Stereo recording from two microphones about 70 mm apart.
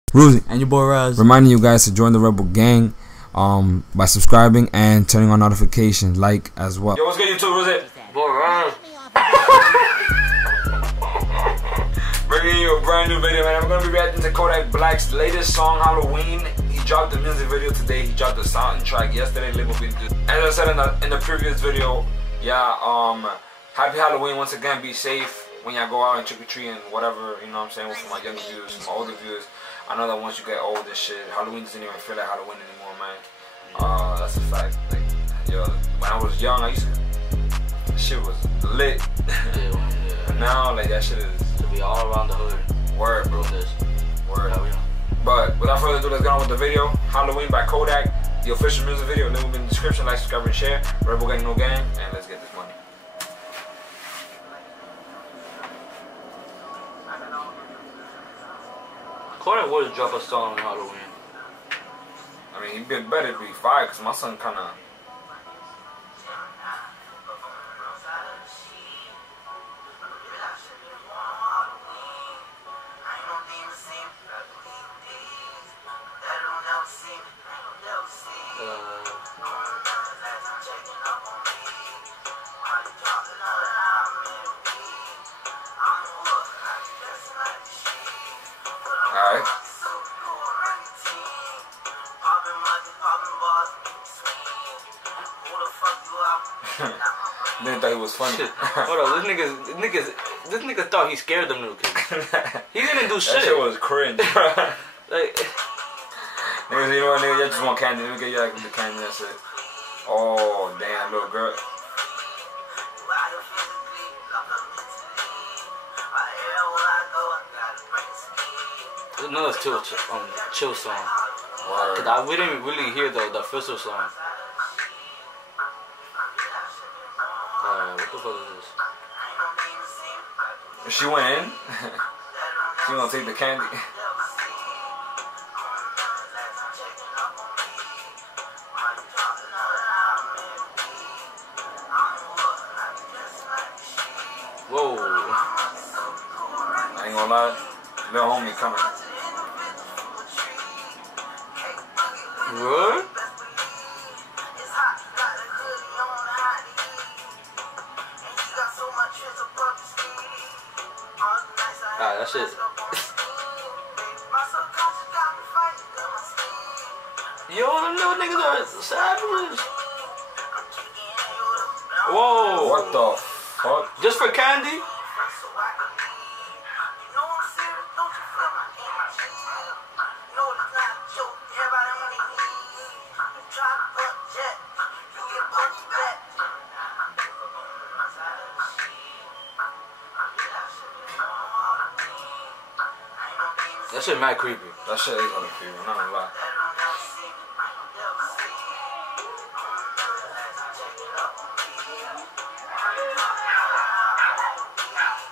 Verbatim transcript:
Rudy and your boy Raz, reminding you guys to join the Rebel Gang um by subscribing and turning on notifications, like as well. Yo, what's good, YouTube? Rudy, boy Raz. Bringing you a brand new video, man. I'm gonna be reacting to Kodak Black's latest song, Halloween. He dropped the music video today. He dropped the soundtrack yesterday. As I said in the in the previous video, yeah, um, happy Halloween once again. Be safe when y'all go out and trick or treat and whatever. You know what I'm saying? For my younger viewers, for my older viewers, I know that once you get old and shit, Halloween doesn't even feel like Halloween anymore, man. Uh, that's a fact. Like, yo, when I was young, I used to, shit was lit. Yeah, yeah. But now, like, that shit is. We all around the hood. Word, bro. This. Word. Yeah, but without further ado, let's get on with the video. Halloween by Kodak. The official music video. Link will be in the description. Like, subscribe, and share. Rebel Gang, no gang. And let's get this money. Kodak would drop a song on Halloween. I mean, he'd better be fire because my son kind of. Alright. Didn't thought he was funny. Hold on, this nigga, this nigga, this nigga thought he scared them little kids. He didn't do shit. That shit was cringe. Like, niggas, you know what, nigga, you just want candy. Let me get you like the candy. That's it. Oh damn, little girl. Another chill, um, chill song. Wow. Cause I, we didn't really hear the the official song. Uh, what the fuck is this? She went in. She gonna take the candy. Whoa! I ain't gonna lie, little homie coming. What? Ah, that shit. Yo, them little niggas are savages. Whoa. What the fuck? Just for candy? That shit mad creepy. That shit is kinda creepy, I'm not gonna lie.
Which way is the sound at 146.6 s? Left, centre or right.
Left.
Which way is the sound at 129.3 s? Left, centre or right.
Left.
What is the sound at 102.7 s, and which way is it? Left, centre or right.
Speech, centre.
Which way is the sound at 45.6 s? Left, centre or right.
Centre.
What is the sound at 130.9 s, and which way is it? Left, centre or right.
Music, left.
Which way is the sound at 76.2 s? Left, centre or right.
Left.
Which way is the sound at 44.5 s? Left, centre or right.
Centre.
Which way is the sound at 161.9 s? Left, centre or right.
Centre.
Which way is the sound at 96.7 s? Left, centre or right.
Left.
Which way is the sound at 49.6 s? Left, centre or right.
Centre.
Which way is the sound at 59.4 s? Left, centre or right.
Centre.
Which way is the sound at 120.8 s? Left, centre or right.
Left.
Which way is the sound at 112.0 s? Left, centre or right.
Left.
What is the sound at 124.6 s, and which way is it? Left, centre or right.
Music, left.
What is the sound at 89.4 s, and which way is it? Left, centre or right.
Music, left.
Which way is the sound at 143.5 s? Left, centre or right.
Left.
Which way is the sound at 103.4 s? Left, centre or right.
Centre.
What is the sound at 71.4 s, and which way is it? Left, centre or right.
Music, left.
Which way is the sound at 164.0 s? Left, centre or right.
Left.